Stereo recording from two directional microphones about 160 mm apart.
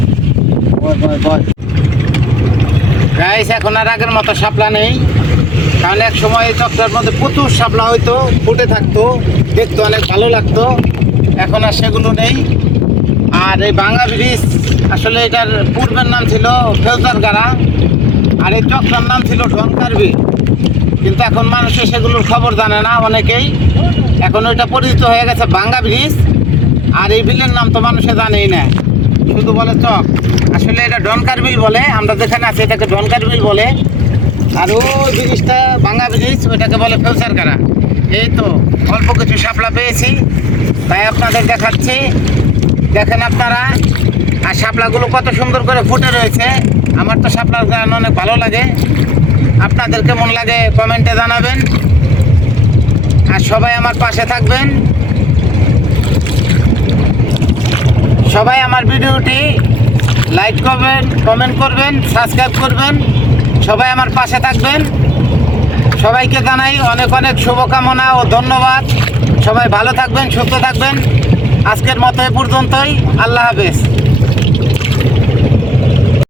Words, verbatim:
Guys এখন আর আগের মতো শাপলা নেই, কারণ এক সময় এই চকটার মধ্যে প্রচুর শাপলা হইতো, ফুটে থাকতো, দেখতে অনেক ভালো লাগতো। এখন আর সেগুলো নেই। আর এই ভাঙা ব্রিজ আসলে এটার পূর্বের নাম ছিল ফেউজারগাড়া, আর এই চকটার নাম ছিল ঢনকারবিল, কিন্তু এখন মানুষে সেগুলোর খবর জানে না অনেকেই। এখন ওইটা পরিচিত হয়ে গেছে ভাঙা ব্রিজ, আর এই বিলের নাম তো মানুষে জানেই না, শুধু বলে চক। আসলে এটা ঢনকারবিল বলে, আমরা যেখানে আছি এটাকে ঢনকারবিল বলে। আর ওই ব্রিজটা ভাঙা ব্রিজ, ওইটাকে বলে ফেউজারগাড়া। এই তো অল্প কিছু শাপলা পেয়েছি, তাই আপনাদের দেখাচ্ছি, দেখেন আপনারা। আর শাপলাগুলো কত সুন্দর করে ফুটে রয়েছে। আমার তো শাপলার গান অনেক ভালো লাগে, আপনাদের কেমন লাগে কমেন্টে জানাবেন। আর সবাই আমার পাশে থাকবেন, সবাই আমার ভিডিওটি লাইক করবেন, কমেন্ট করবেন, সাবস্ক্রাইব করবেন, সবাই আমার পাশে থাকবেন। সবাইকে জানাই অনেক অনেক শুভকামনা ও ধন্যবাদ। সবাই ভালো থাকবেন, সুস্থ থাকবেন। আজকের মতো এ পর্যন্তই, আল্লাহ হাফেজ।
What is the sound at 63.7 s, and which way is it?
Speech, 20° left (ahead or behind).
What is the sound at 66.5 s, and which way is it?
Speech, 10° left (ahead or behind).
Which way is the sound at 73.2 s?
10° left (ahead or behind).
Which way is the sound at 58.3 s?
10° left (ahead or behind).